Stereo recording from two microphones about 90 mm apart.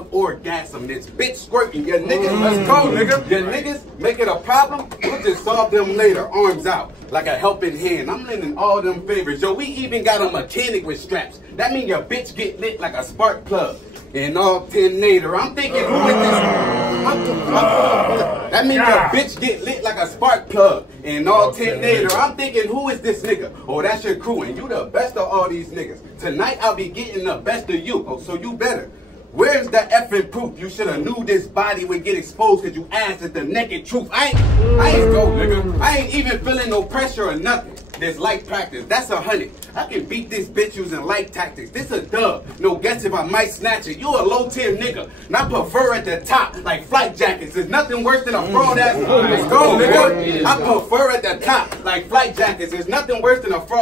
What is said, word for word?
orgasm this bitch squirting. Your niggas, mm. let's go, nigga. Your niggas make it a problem, we'll just solve them later. Arms out, like a helping hand. I'm lending all them favors. Yo, we even got a mechanic with straps. That mean your bitch get lit like a spark plug. And all ten later. I'm thinking, who is this? I'm, I'm, that means your bitch get lit like a spark plug. And all ten later. I'm thinking, who is this nigga? Oh, that's your crew. And you the best of all these niggas. Tonight, I'll be getting the best of you. Oh, so you better. Where's the effing proof? You should have knew this body would get exposed because you asked at the naked truth. I ain't, I ain't go, nigga. I ain't even feeling no pressure or nothing. There's light practice. That's a hundred. I can beat this bitch using light tactics. This a dub. No guess if I might snatch it. You a low tier nigga. And I prefer at the top, like flight jackets. There's nothing worse than a fraud ass. Let's go, nigga. I prefer at the top, like flight jackets. There's nothing worse than a fraud.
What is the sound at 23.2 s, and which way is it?
A man's voice, 25° left (ahead or behind).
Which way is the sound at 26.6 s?
15° left (ahead or behind).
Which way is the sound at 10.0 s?
30° left (ahead or behind).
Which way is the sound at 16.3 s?
30° right (ahead or behind).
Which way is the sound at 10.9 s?
15° left (ahead or behind).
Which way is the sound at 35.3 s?
25° left (ahead or behind).